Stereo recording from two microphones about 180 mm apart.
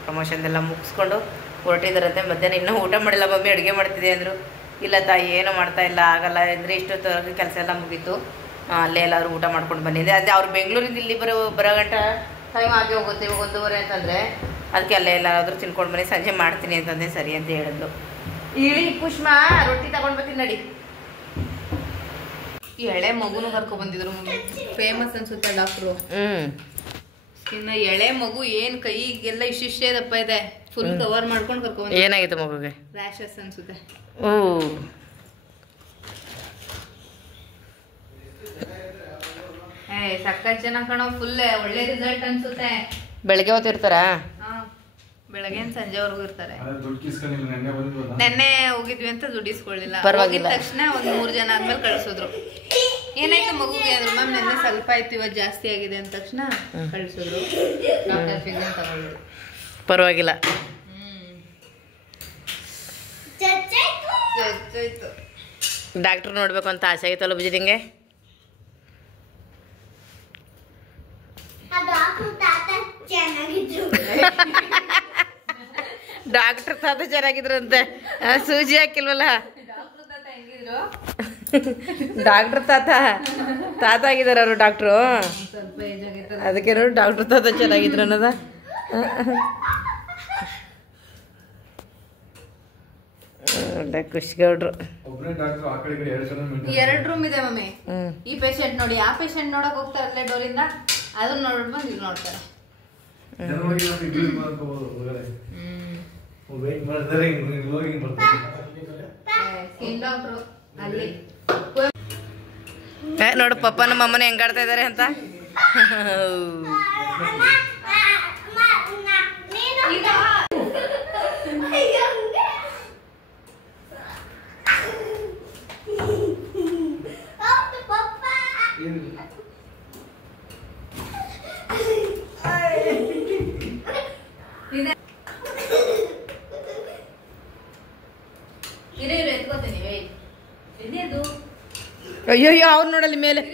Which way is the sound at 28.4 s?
40° right (ahead or behind).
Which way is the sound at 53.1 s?
45° right (ahead or behind).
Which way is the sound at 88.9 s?
20° left (ahead or behind).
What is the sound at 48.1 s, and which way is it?
A woman's voice, 40° right (ahead or behind).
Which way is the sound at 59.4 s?
10° right (ahead or behind).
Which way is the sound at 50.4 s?
40° right (ahead or behind).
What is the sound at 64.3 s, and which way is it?
Dog, 90° right.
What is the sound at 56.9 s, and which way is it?
Speech, 75° right (ahead or behind).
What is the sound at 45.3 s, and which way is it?
A woman's voice, 40° right (ahead or behind).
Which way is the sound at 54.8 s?
75° right (ahead or behind).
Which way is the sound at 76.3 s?
5° right (ahead or behind).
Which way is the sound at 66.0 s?
15° left (ahead or behind).